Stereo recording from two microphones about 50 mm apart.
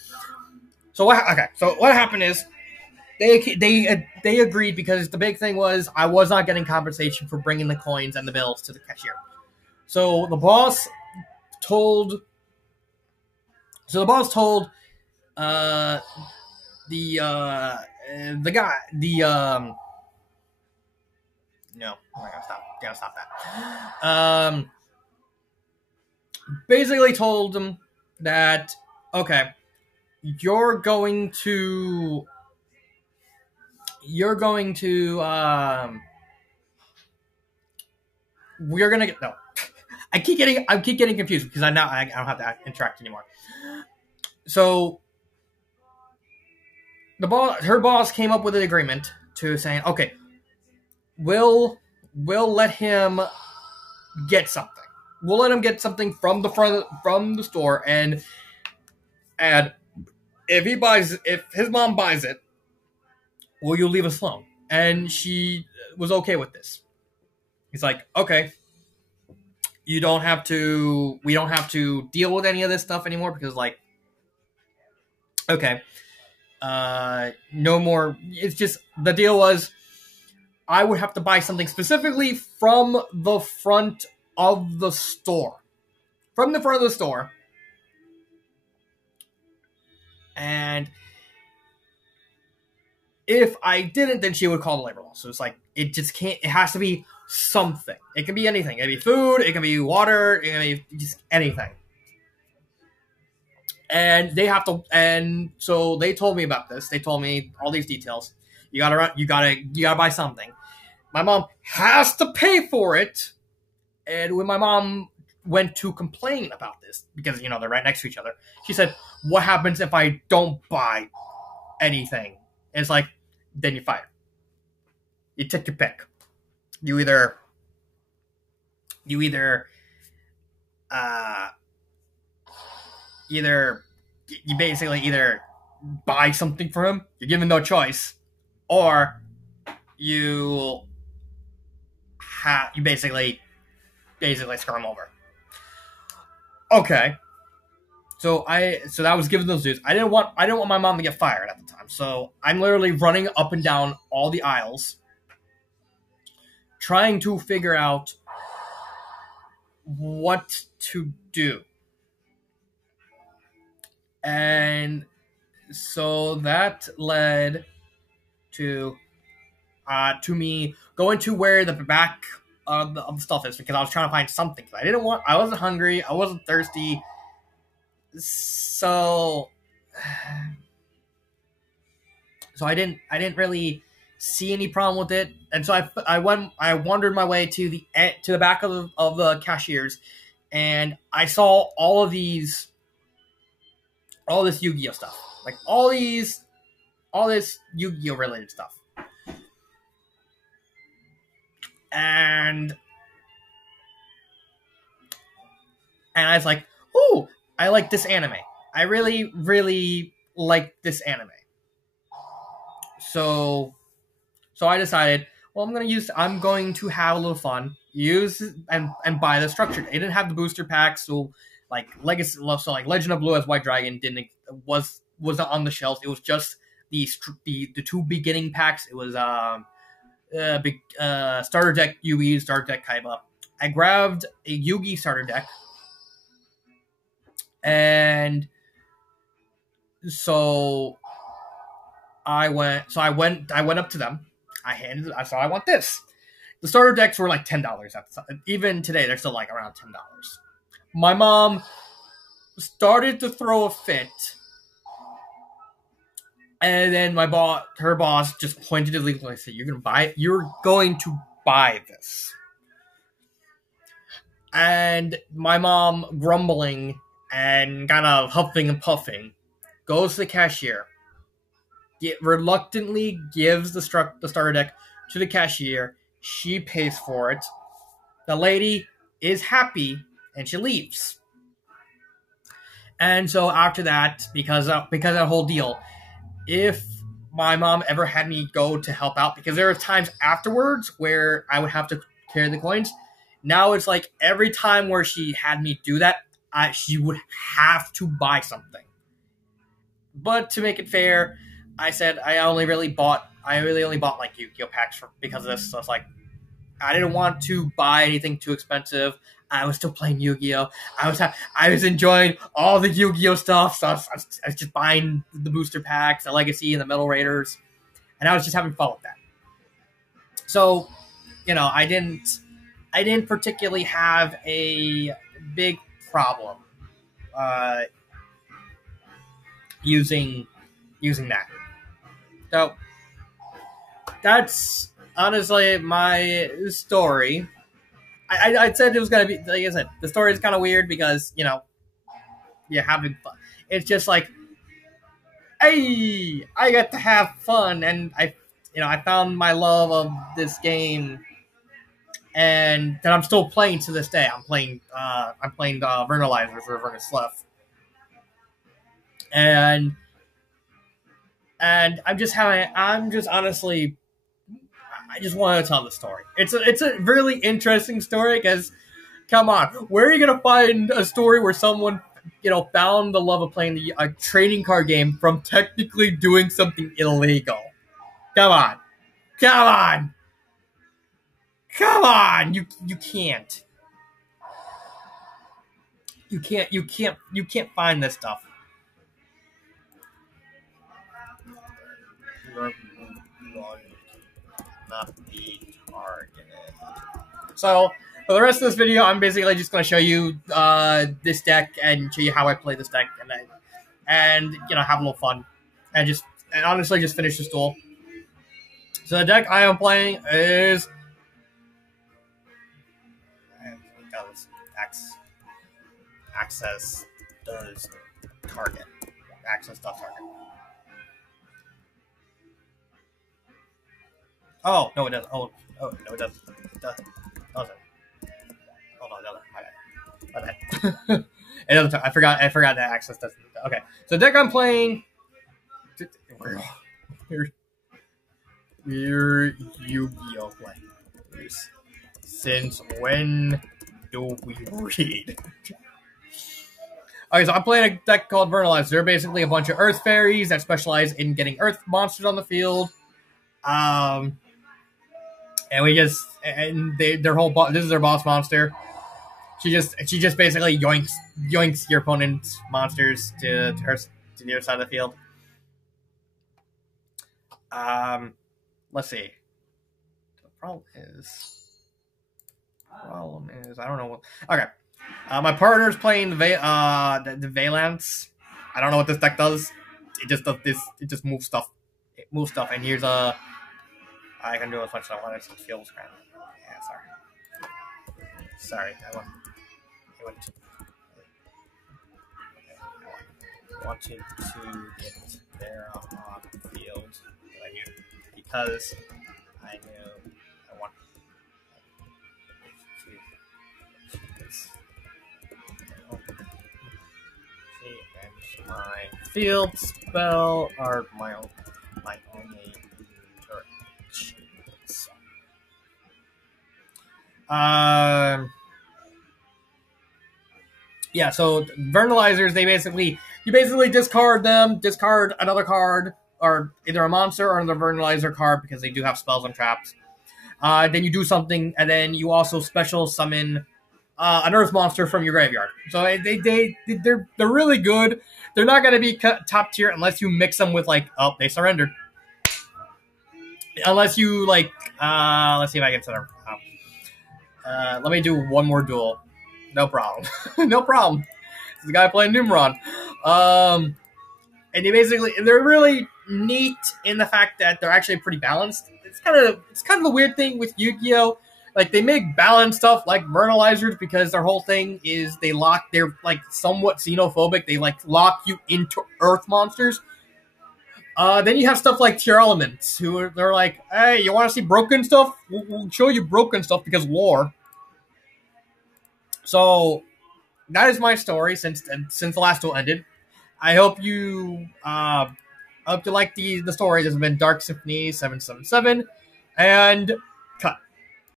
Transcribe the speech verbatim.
So what? Okay, so what happened is they they they agreed because the big thing was I was not getting compensation for bringing the coins and the bills to the cashier. So the boss told. So the boss told uh, the uh, the guy the um. No, I gotta stop. Gotta stop that. Um, basically told him that okay, you're going to you're going to um, we're gonna get no. I keep getting I keep getting confused because I now I, I don't have to interact anymore. So the boss, her boss, came up with an agreement to saying, okay, we'll we'll let him get something. We'll let him get something from the front from the store, and and if he buys, if his mom buys it, will you leave us alone? And she was okay with this. He's like, okay. You don't have to, we don't have to deal with any of this stuff anymore because, like, okay, uh, no more, it's just, the deal was, I would have to buy something specifically from the front of the store. From the front of the store. And if I didn't, then she would call the labor law. So it's like, it just can't, it has to be something. It can be anything. It can be food, it can be water, it can be just anything. And they have to, and so they told me about this. They told me all these details. You gotta, you gotta, you gotta buy something. My mom has to pay for it. And when my mom went to complain about this, because, you know, they're right next to each other, she said, what happens if I don't buy anything? And it's like, then you fight. You take your pick. You either, you either, uh, either, you basically either buy something for him, you're given no choice, or you have, you basically, basically screw him over. Okay. So I, so that was given those dudes. I didn't want, I didn't want my mom to get fired at the time. So I'm literally running up and down all the aisles, trying to figure out what to do. And so that led to uh, to me going to where the back of the, of the stuff is, because I was trying to find something. I didn't want, I wasn't hungry, I wasn't thirsty. So so I didn't I didn't really see any problem with it, and so I, I went I wandered my way to the to the back of the, of the cashiers, and I saw all of these, all this Yu-Gi-Oh stuff, like all these, all this Yu-Gi-Oh related stuff, and and I was like, ooh, I like this anime. I really, really like this anime. So. So I decided, well, I'm going to use, I'm going to have a little fun, use and and buy the structured. It didn't have the booster packs, so like Legacy, so like Legend of Blue as White Dragon didn't was was not on the shelves. It was just the the the two beginning packs. It was um uh big uh starter deck Yugi, starter deck Kaiba. I grabbed a Yugi starter deck, and so I went. So I went. I went up to them. I handed. I saw. I want this. The starter decks were like ten dollars. Even today, they're still like around ten dollars. My mom started to throw a fit, and then my boss, her boss, just pointed to the and said, "You're gonna buy it. You're going to buy this." And my mom, grumbling and kind of huffing and puffing, goes to the cashier. It reluctantly gives the, stru- the starter deck to the cashier. She pays for it. The lady is happy, and she leaves. And so after that, because of, because of that whole deal, if my mom ever had me go to help out, because there were times afterwards where I would have to carry the coins. Now it's like every time where she had me do that, I, she would have to buy something. But to make it fair, I said I only really bought I really only bought like Yu-Gi-Oh packs for, because of this. So it's like I didn't want to buy anything too expensive. I was still playing Yu-Gi-Oh. I was I was enjoying all the Yu-Gi-Oh stuff. So I was, I was just buying the booster packs, the Legacy, and the Metal Raiders, and I was just having fun with that. So, you know, I didn't I didn't particularly have a big problem uh, using using that. So that's honestly my story. I, I said it was going to be, like I said, the story is kind of weird because, you know, you're having fun. It's just like, hey, I got to have fun, and I, you know, I found my love of this game, and that I'm still playing to this day. I'm playing, uh, I'm playing uh, Vernalizers or Avernus Left, and and I'm just having, I'm just honestly. I just want to tell the story. It's a, it's a really interesting story because, come on, where are you going to find a story where someone, you know, found the love of playing the, a trading card game from technically doing something illegal? Come on. Come on. Come on. You, you can't. You can't, you can't, you can't find this stuff. Not the target. So for the rest of this video, I'm basically just going to show you uh, this deck and show you how I play this deck, and I, and you know, have a little fun, and just and honestly just finish this duel. So the deck I am playing is access does target access does target. Oh, no, it doesn't. Oh, oh no, it doesn't. It doesn't. Oh, no, it doesn't. My bad. My bad. It doesn't. I forgot. I forgot that access doesn't. Okay, so the deck I'm playing. We're, we're Yu-Gi-Oh players. Since when do we read? Okay, so I'm playing a deck called Vernalizer. They're basically a bunch of Earth Fairies that specialize in getting Earth monsters on the field. Um. And we just, and they, their whole, this is their boss monster. She just, she just basically yoinks, yoinks your opponent's monsters to, to her, to the other side of the field. Um, let's see. The problem is, the problem is, I don't know what, okay. Uh, my partner's playing the, Va uh, the, the Valance. I don't know what this deck does. It just does this, it just moves stuff. It moves stuff, and here's a, I can do as much as I want. It feels grand. Yeah, sorry. Sorry, I want. I want to. I wanted to get there on the field I knew, because I knew I wanted to. See, and my field spell or my own, my only. Um. Yeah, so Vernalizers, they basically, you basically discard them, discard another card, or either a monster or another Vernalizer card, because they do have spells and traps. Uh, then you do something, and then you also special summon uh, an Earth monster from your graveyard. So they, they, they're, they're really good. They're not going to be top tier unless you mix them with, like, oh, they surrendered. Unless you, like, uh, let's see if I can set them up. Uh, let me do one more duel. No problem. No problem. This is the guy playing Numeron. Um, and they basically, they're really neat in the fact that they're actually pretty balanced. It's kind of, it's kind of a weird thing with Yu-Gi-Oh! Like, they make balanced stuff like Vernalizers because their whole thing is they lock, they're, like, somewhat xenophobic. They, like, lock you into Earth monsters. Uh, then you have stuff like Tier Elements, who are, they're like, hey, you want to see broken stuff? We'll, we'll show you broken stuff because war. So, that is my story since since the last duel ended. I hope you uh, hope you like the, the story. This has been Dark Symphony seven seven seven, and cut.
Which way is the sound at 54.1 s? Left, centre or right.
Left.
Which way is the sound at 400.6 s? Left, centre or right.
Left.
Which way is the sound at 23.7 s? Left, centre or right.
Left.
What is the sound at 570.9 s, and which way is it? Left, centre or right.
Speech, left.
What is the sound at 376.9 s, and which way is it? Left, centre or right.
Speech, centre.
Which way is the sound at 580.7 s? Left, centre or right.
Left.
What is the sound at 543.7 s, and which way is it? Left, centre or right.
Speech, left.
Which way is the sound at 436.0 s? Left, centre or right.
Left.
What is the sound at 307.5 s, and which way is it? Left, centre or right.
Speech, left.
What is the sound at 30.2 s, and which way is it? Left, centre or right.
Speech, left.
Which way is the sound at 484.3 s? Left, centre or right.
Left.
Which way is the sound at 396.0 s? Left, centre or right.
Left.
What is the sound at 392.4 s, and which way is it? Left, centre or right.
Music, centre.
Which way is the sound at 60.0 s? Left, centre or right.
Left.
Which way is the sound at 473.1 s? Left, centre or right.
Left.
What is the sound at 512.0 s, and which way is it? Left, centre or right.
Music, left.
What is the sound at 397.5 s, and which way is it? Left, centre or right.
Speech, left.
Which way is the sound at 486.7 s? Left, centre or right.
Left.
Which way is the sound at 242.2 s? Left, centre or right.
Left.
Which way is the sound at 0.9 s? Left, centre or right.
Left.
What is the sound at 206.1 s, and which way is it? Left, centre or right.
Speech, left.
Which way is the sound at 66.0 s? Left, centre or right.
Left.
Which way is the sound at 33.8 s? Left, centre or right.
Left.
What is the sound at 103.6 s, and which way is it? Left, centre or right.
Speech, left.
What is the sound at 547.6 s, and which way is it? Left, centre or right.
Speech, left.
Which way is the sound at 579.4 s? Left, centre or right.
Left.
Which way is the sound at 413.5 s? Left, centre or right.
Left.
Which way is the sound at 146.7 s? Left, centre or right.
Left.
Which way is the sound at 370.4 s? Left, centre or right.
Left.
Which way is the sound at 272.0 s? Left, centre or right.
Left.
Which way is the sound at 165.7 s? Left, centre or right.
Left.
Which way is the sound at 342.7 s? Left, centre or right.
Left.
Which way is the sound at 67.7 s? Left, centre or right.
Left.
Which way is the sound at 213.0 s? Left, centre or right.
Left.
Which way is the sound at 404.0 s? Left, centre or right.
Left.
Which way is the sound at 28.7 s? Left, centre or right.
Left.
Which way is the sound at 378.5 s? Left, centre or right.
Centre.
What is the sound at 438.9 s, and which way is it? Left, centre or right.
Speech, left.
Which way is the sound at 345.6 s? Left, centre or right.
Left.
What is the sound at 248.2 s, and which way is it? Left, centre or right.
Speech, left.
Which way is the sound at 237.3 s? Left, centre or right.
Left.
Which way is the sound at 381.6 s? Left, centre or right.
Left.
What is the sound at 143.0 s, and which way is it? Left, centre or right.
Speech, left.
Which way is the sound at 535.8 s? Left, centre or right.
Left.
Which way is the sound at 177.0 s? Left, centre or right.
Left.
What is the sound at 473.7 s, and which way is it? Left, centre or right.
Speech, left.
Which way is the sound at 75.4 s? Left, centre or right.
Left.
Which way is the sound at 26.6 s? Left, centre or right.
Left.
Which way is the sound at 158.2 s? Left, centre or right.
Left.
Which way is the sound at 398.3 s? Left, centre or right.
Left.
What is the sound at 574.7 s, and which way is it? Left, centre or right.
Speech, centre.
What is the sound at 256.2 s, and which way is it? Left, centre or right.
Speech, left.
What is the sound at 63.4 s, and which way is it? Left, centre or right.
Speech, left.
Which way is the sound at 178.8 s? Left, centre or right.
Left.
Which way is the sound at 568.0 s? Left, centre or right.
Left.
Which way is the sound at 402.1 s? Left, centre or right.
Left.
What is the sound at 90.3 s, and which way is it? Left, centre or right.
Music, left.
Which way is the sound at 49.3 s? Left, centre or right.
Left.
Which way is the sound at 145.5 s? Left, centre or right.
Left.